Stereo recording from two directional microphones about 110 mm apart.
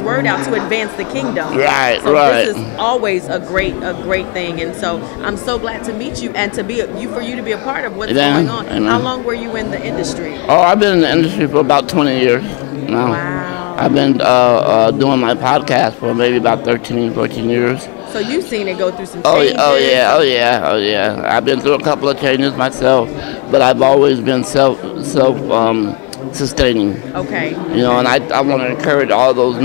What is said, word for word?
word out to advance the kingdom. Right, so right. This is always a great, a great thing, and so I'm so glad to meet you and to be you for you to be a part of what's yeah, going on. How long were you in the industry? Oh, I've been in the industry for about twenty years now. Wow. I've been uh, uh, doing my podcast for maybe about thirteen, fourteen years. So you've seen it go through some changes? Oh, oh yeah, oh yeah, oh yeah. I've been through a couple of changes myself, but I've always been self, self, um, sustaining. Okay. You know, and I, I want to encourage all those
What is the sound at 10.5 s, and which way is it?
Speech, 15° left (ahead or behind).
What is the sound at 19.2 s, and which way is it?
Speech, 20° left (ahead or behind).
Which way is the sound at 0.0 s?
25° left (ahead or behind).